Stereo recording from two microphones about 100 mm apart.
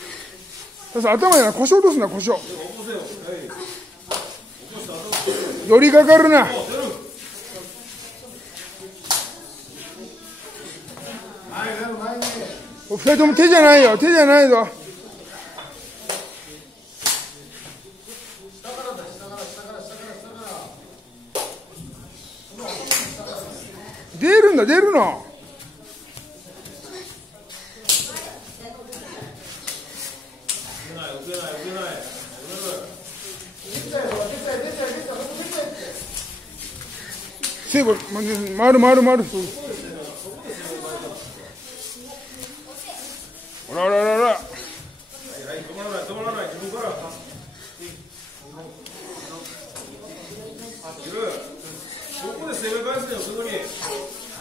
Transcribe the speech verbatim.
頭やな、腰落とすな、腰を。寄りかかるな。二人とも手じゃないよ、手じゃないぞ。出るんだ、出るの。セーブ、回る回る回る。ほらほらほらほら。止まらない止まらない、自分から。どこで攻め返すのよ、すぐに。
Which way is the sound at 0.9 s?
25° right (ahead or behind).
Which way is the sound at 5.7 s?
20° right (ahead or behind).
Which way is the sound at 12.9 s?
20° right (ahead or behind).